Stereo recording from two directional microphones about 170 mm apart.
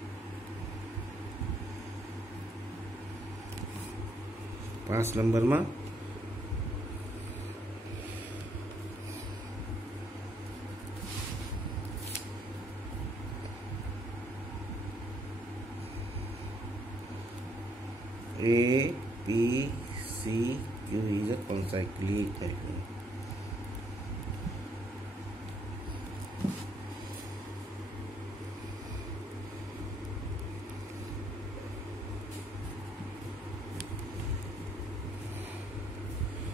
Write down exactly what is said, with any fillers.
पांच नंबर में A P C Q is कौन सा क्लिक करके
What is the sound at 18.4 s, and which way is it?
Speech, 20° right (ahead or behind).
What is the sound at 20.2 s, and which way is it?
Speech, 25° left (ahead or behind).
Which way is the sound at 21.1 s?
30° right (ahead or behind).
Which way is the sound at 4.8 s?
15° right (ahead or behind).